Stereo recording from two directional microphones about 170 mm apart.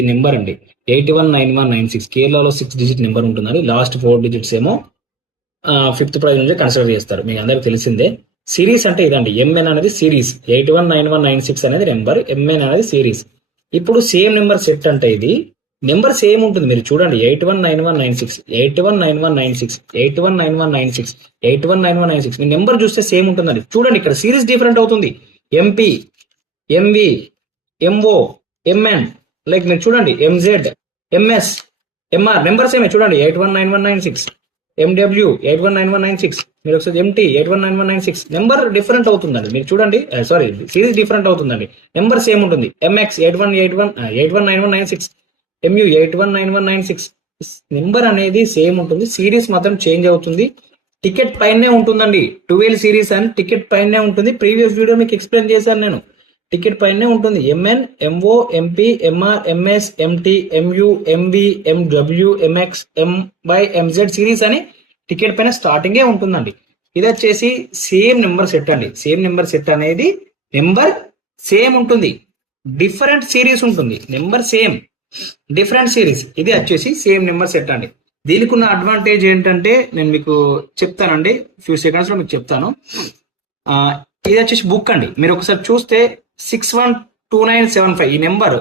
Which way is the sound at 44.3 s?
60° right (ahead or behind).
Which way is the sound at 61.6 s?
60° right (ahead or behind).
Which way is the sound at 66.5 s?
60° right (ahead or behind).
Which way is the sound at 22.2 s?
65° right (ahead or behind).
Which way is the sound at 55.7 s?
60° right (ahead or behind).